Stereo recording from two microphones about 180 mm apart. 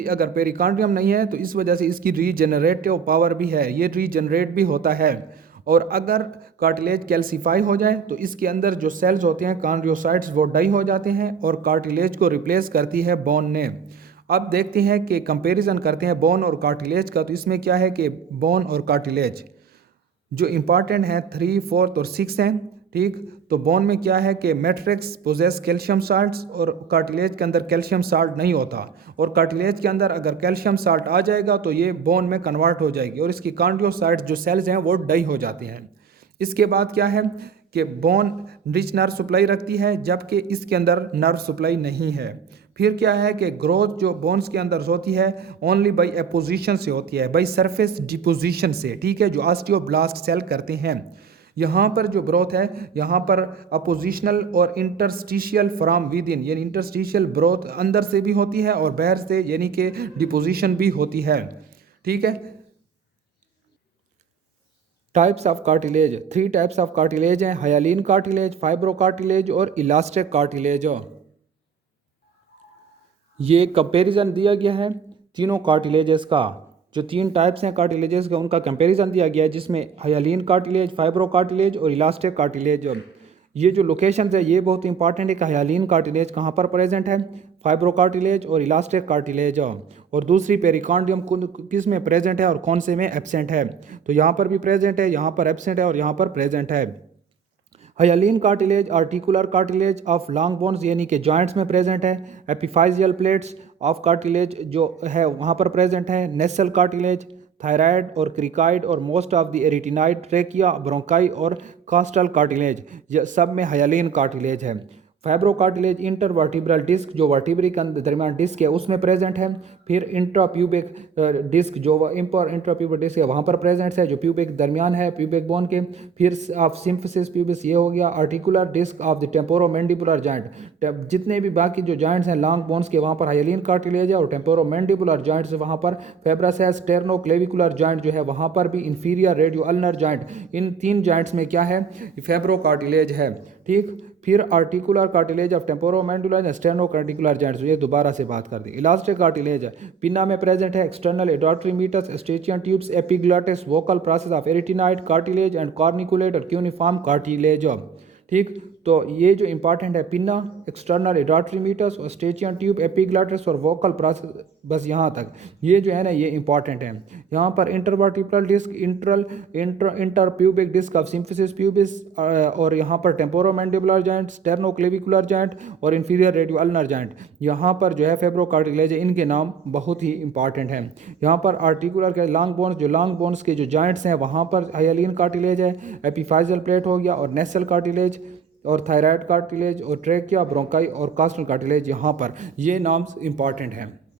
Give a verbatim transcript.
अगर पेरिकार्डियम नहीं है तो इस वजह से इसकी रीजनरेटिव पावर भी है, ये रीजनरेट भी होता है। और अगर कार्टिलेज कैल्सीफाई हो जाए तो इसके अंदर जो सेल्स होते हैं कॉन्ड्रोसाइट्स वो डाई हो जाते हैं और कार्टिलेज को रिप्लेस करती है बोन ने। अब देखते हैं कि कंपैरिजन करते हैं बोन और कार्टिलेज का। तो इसमें क्या है कि बोन और कार्टिलेज जो इम्पॉर्टेंट हैं थ्री फोर्थ और सिक्स हैं, ठीक। तो बोन में क्या है कि मैट्रिक्स पोजेस कैल्शियम साल्ट्स और कार्टिलेज के अंदर कैल्शियम साल्ट नहीं होता। और कार्टिलेज के अंदर अगर कैल्शियम साल्ट आ जाएगा तो ये बोन में कन्वर्ट हो जाएगी और इसकी कॉन्ड्रोसाइट्स जो सेल्स हैं वो डाई हो जाते हैं। इसके बाद क्या है कि बोन रिच नर्व सप्लाई रखती है जबकि इसके अंदर नर्व सप्लाई नहीं है। फिर क्या है कि ग्रोथ जो बोन्स के अंदर होती है ओनली बाई एपोजिशन से होती है, बाई सरफेस डिपोजिशन से, ठीक है, जो ऑस्टियोब्लास्ट सेल करते हैं। यहाँ पर जो ग्रोथ है यहाँ पर अपोजिशनल और इंटरस्टिशियल फ्रॉम विद इन, यानी इंटरस्टिशियल ग्रोथ अंदर से भी होती है और बाहर से यानी कि डिपोजिशन भी होती है, ठीक है। Types of cartilage, three types of cartilage हैं, हाइलिन कार्टिलेज, फाइब्रो कार्टिलेज और इलास्टिक कार्टिलेज। ये कंपैरिजन दिया गया है तीनों कार्टिलेजेस का, जो तीन टाइप्स हैं कार्टिलेजेस का उनका कंपैरिजन दिया गया है, जिसमें हाइलिन कार्टिलेज, फाइब्रो कार्टिलेज और इलास्टिक कार्टिलेज। ये जो लोकेशंस है ये बहुत इंपॉर्टेंट है कि हाइलिन कार्टिलेज कहाँ पर प्रेजेंट है, फाइब्रो कार्टिलेज और इलास्टिक कार्टिलेज, और दूसरी पेरिकार्डियम किस में प्रेजेंट है और कौन से में एब्सेंट है। तो यहाँ पर भी प्रेजेंट है, यहाँ पर एब्सेंट है और यहाँ पर प्रेजेंट है। Hyaline cartilage articular cartilage of long bones यानी कि जॉइंट्स में प्रेजेंट है। एपिफाइजियल प्लेट्स ऑफ कार्टिलेज जो है वहाँ पर प्रेजेंट है। नेसल कार्टिलेज, थायराइड और क्रिकाइड और most of the एरिटिनाइड, trachea, bronchi और कास्टल कार्टिलेज, ये सब में हाइलिन कार्टिलेज है। फाइब्रो कार्टिलेज इंटरवर्टिब्रल डिस्क जो वर्टिब्री के दरमियान डिस्क है उसमें प्रेजेंट है। फिर इंट्राप्यूबिक डिस्क जो इंपर इंट्राप्यूबिक डिस्क है वहाँ पर प्रेजेंट है जो प्यूबिक दरमियान है प्यूबिक बोन के। फिर ऑफ सिम्फिसिस प्यूबिस ये हो गया। Articular disc of the temporomandibular joint, जितने भी बाकी जो जॉइंट्स हैं लॉन्ग बोन्स के वहाँ पर हाइलिन कार्टिलेज है। और टेम्पोरोमैंडिबुलर जॉइंट्स वहाँ पर फाइब्रस है। स्टेर्नोक्लेविकुलर जॉइंट जो है वहाँ पर भी इंफीरियर रेडियो अल्नर जॉइंट, इन तीन जॉइंट्स में क्या है फाइब्रो कार्टिलेज है, ठीक। फिर articular cartilage of temporomandibular and स्टेर्नोक्लेविकुलर joints, ये दोबारा से बात कर दी। इलास्टिक कार्टिलेज है, पिन्ना में प्रेजेंट है। External एडॉटरी meatus, एस्टेचियन tubes, epiglottis, vocal process of एरिटिनाइड cartilage and corniculate और क्यूनिफॉर्म कार्टिलेज, ठीक। तो ये जो इंपॉर्टेंट है pinna, external एडॉटरी meatus, एस्टेचियन tube, epiglottis और वोकल प्रोसेस, बस यहाँ तक ये जो है ना ये इंपॉर्टेंट है। यहाँ पर intervertebral disc, इंट्रल inter इंटरप्यूबिक disc of symphysis pubis, और यहाँ पर टेम्पोरोमैंडिबुलर जॉइंट, स्टेर्नोक्लेविकुलर जॉइंट और इंफीरियर रेडियो अल्नर जॉइंट, यहाँ पर जो है फाइब्रो कार्टिलेज है, इनके नाम बहुत ही इंपॉर्टेंट हैं। यहाँ पर आर्टिकुलर के लॉन्ग बोन्स, जो लॉन्ग बोन्स के जो जॉइंट्स हैं वहाँ पर हाइलिन कार्टिलेज है। एपिफाइजियल प्लेट हो गया और नेसल कार्टिलेज और थायराइड कार्टिलेज और ट्रेकिया, ब्रोंकाई और कास्टल कार्टिलेज, यहाँ पर ये नाम इंपॉर्टेंट हैं।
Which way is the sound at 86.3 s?
40° right (ahead or behind).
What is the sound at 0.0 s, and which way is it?
A man's voice, 55° right (ahead or behind).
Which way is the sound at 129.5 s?
35° right (ahead or behind).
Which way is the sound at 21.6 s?
60° right (ahead or behind).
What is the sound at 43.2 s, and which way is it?
Speech, 65° right (ahead or behind).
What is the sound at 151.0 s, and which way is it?
Speech, 40° right (ahead or behind).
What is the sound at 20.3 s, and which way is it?
A man's voice, 60° right (ahead or behind).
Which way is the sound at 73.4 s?
35° right (ahead or behind).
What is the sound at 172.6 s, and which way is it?
A man's voice, 45° right (ahead or behind).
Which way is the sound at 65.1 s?
40° right (ahead or behind).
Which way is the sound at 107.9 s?
40° right (ahead or behind).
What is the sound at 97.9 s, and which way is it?
Speech, 40° right (ahead or behind).